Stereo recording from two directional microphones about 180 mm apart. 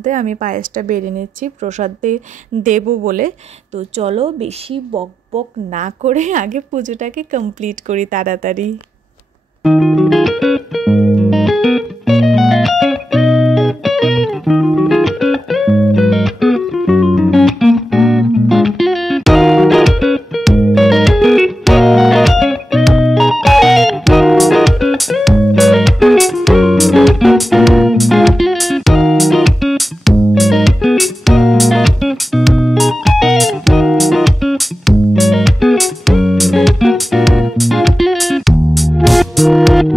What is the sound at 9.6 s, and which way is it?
Music, centre (ahead or behind).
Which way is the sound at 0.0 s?
45° right (ahead or behind).